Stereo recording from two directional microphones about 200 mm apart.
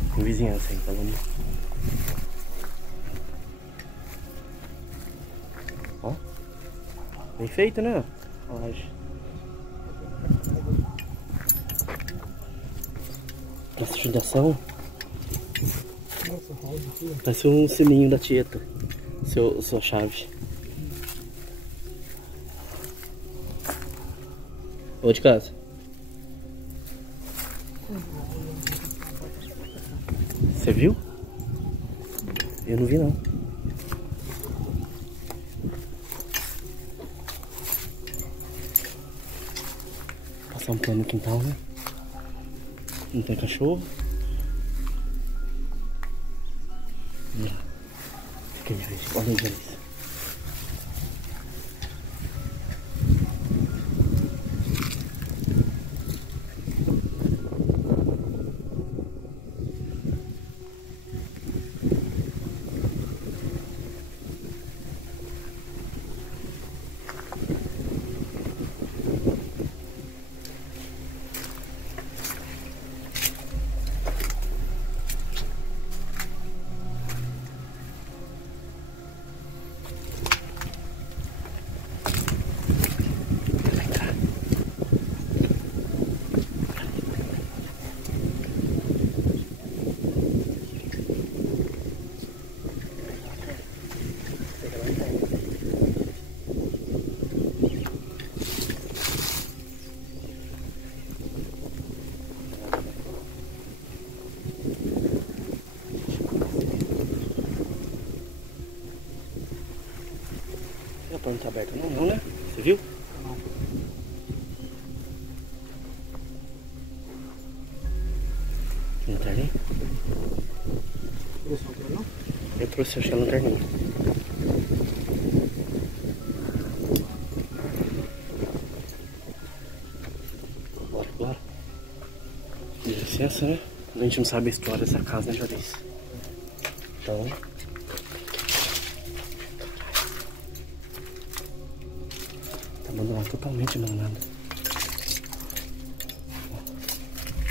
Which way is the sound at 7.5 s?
10° right (ahead or behind).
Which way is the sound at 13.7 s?
25° right (ahead or behind).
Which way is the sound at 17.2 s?
30° right (ahead or behind).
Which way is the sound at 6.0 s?
15° right (ahead or behind).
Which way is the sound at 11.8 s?
Centre (ahead or behind).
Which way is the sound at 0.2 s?
5° right (ahead or behind).